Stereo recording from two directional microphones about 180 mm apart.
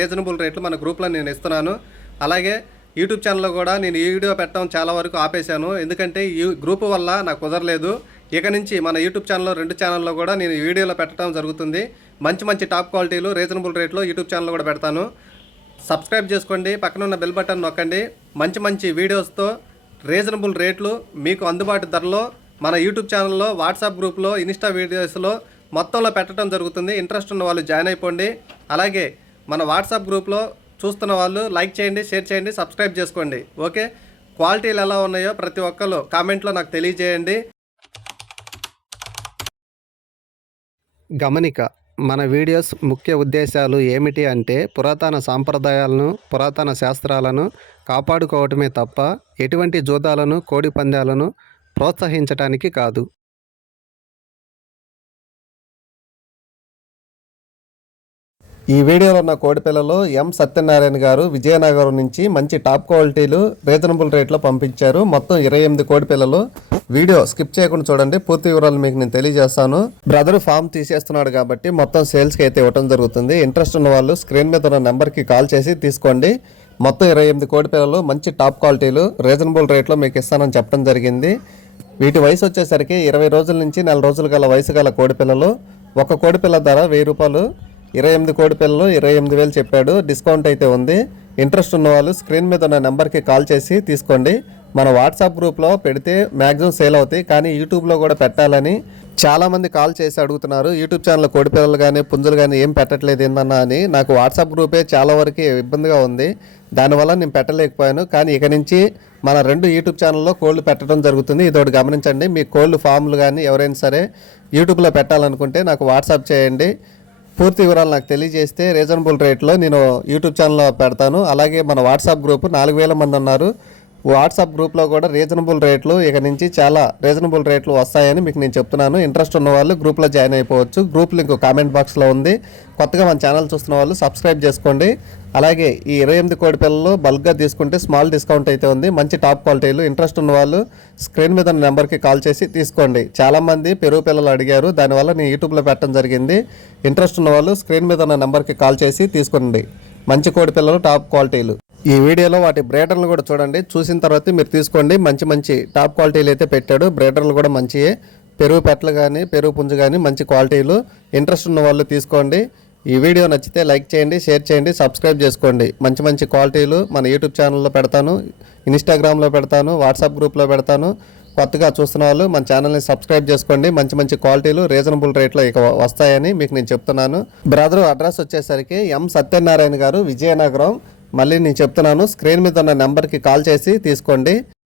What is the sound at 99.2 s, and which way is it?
Speech, 50° left (ahead or behind).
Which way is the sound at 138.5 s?
40° left (ahead or behind).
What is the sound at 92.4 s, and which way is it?
Speech, 40° left (ahead or behind).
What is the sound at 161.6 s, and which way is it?
Speech, 50° left (ahead or behind).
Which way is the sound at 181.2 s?
45° left (ahead or behind).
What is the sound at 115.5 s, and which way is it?
A man's voice, 45° left (ahead or behind).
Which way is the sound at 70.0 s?
50° left (ahead or behind).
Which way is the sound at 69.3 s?
25° left (ahead or behind).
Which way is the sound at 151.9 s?
55° left (ahead or behind).